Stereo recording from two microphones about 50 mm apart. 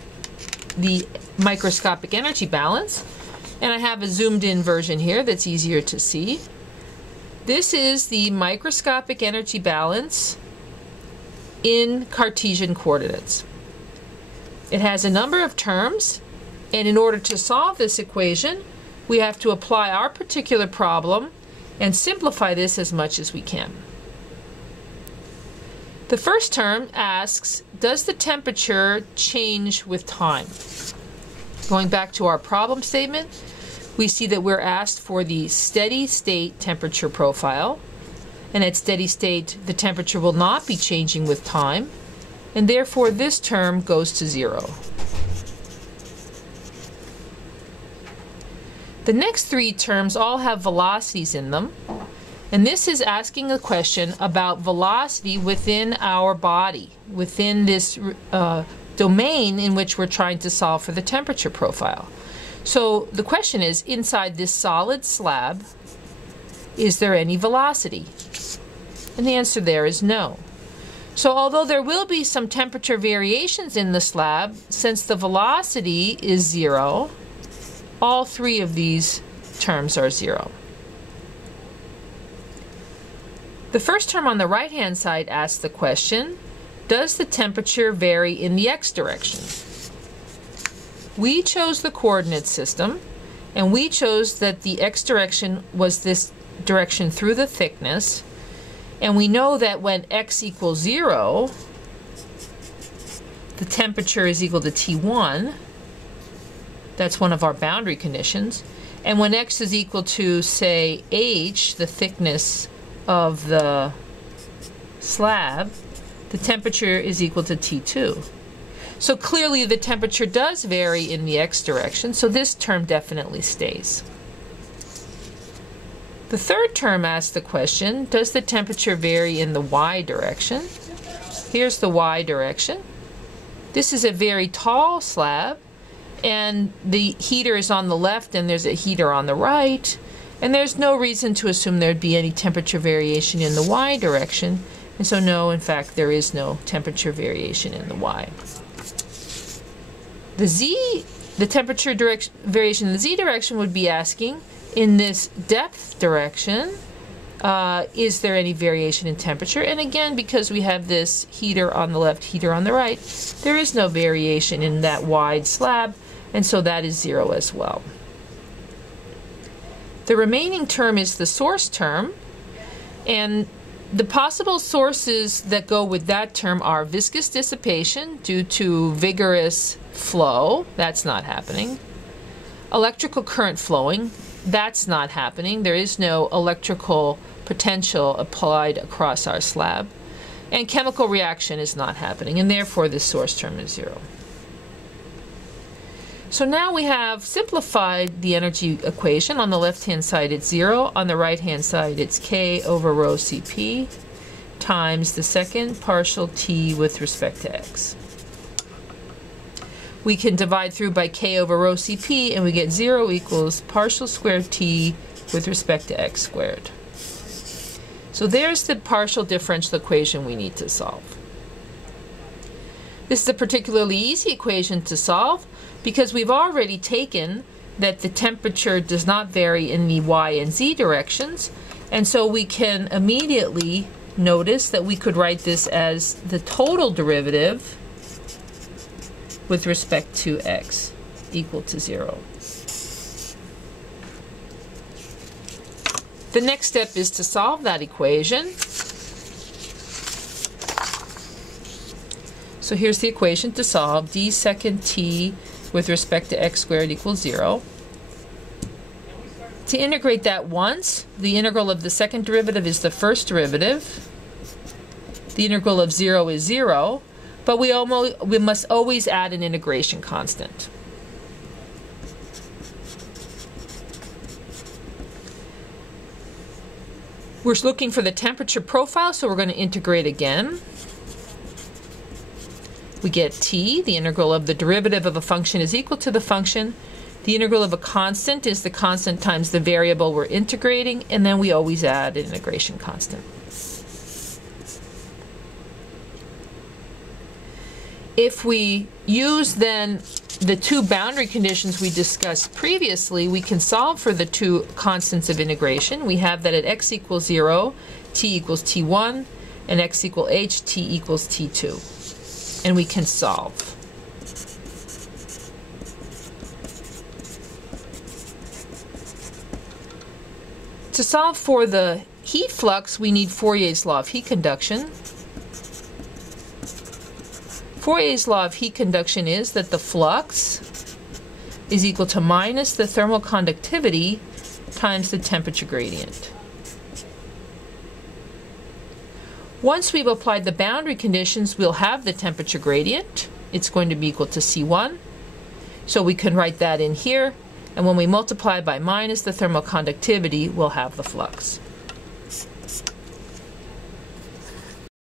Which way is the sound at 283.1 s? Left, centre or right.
Right.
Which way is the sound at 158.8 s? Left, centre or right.
Right.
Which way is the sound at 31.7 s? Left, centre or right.
Right.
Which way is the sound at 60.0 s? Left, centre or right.
Right.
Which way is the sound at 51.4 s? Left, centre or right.
Right.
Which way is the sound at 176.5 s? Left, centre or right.
Right.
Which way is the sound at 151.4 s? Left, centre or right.
Right.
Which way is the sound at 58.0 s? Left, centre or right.
Right.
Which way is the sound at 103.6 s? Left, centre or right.
Right.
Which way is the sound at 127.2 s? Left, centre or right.
Right.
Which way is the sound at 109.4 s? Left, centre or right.
Right.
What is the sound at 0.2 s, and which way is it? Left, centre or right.
Typing, centre.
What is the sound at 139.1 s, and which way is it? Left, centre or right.
A woman's voice, right.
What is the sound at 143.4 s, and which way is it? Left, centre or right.
Speech, centre.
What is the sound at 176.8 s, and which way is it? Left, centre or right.
A woman's voice, right.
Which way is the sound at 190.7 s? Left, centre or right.
Right.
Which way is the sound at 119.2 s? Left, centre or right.
Right.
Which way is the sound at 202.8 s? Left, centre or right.
Right.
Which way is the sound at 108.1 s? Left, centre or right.
Right.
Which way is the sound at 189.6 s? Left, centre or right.
Right.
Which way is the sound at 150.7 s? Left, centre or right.
Right.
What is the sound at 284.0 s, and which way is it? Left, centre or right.
Speech, right.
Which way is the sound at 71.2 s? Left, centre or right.
Right.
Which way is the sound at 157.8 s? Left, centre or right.
Right.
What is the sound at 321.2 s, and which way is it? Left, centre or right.
Speech, right.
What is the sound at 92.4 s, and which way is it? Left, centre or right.
A woman's voice, right.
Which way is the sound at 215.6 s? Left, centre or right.
Right.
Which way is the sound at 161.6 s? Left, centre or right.
Right.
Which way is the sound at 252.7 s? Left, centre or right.
Right.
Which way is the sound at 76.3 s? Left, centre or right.
Right.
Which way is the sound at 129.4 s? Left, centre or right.
Right.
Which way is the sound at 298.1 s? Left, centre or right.
Right.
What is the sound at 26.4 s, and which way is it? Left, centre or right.
A woman's voice, right.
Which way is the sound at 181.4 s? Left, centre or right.
Right.